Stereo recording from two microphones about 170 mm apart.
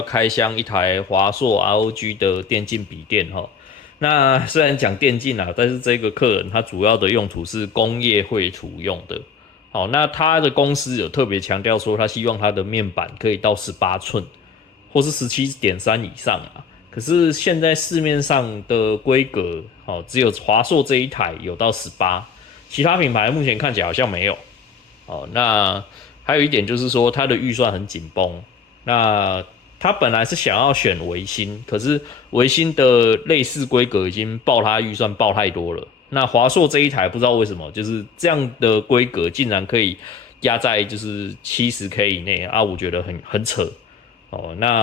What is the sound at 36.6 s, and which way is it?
Speech, 30° left (ahead or behind).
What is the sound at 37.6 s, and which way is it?
Speech, 25° left (ahead or behind).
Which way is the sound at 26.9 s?
20° left (ahead or behind).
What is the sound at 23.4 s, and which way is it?
Speech, 25° left (ahead or behind).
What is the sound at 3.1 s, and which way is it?
Speech, 35° left (ahead or behind).